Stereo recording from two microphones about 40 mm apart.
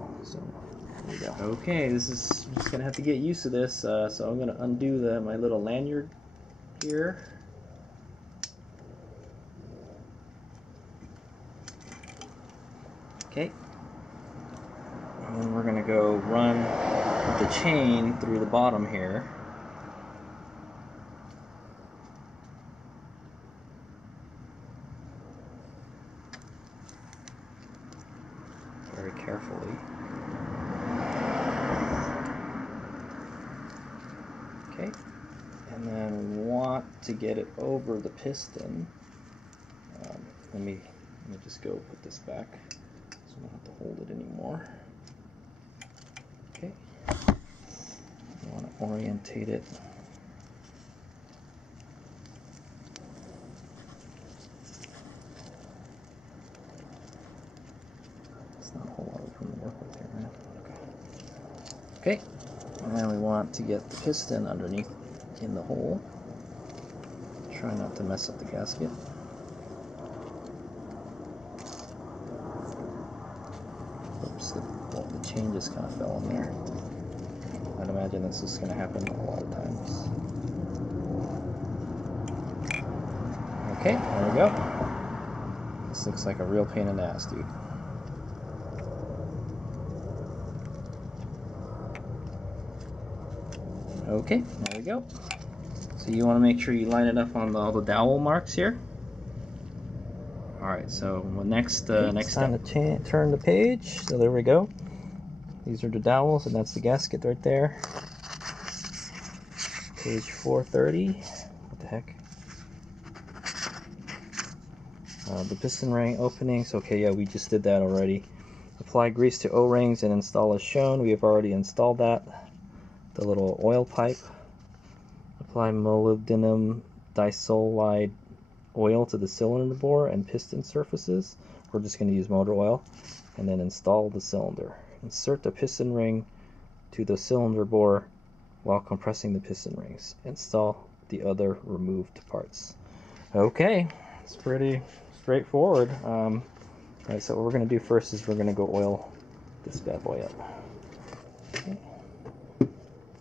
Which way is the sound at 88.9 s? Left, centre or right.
Centre.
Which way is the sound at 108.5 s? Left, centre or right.
Centre.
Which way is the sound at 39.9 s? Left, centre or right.
Centre.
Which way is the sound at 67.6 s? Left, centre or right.
Centre.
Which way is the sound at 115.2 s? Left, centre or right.
Centre.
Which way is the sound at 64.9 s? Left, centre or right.
Centre.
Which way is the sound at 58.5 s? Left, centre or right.
Right.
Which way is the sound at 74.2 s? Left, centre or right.
Centre.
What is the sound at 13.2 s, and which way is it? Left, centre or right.
Vehicle, centre.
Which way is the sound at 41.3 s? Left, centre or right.
Centre.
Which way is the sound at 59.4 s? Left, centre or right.
Centre.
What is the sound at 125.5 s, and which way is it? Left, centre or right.
Speech, centre.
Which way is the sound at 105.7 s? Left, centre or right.
Centre.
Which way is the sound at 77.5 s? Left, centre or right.
Centre.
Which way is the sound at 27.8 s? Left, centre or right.
Centre.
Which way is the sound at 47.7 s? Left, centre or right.
Centre.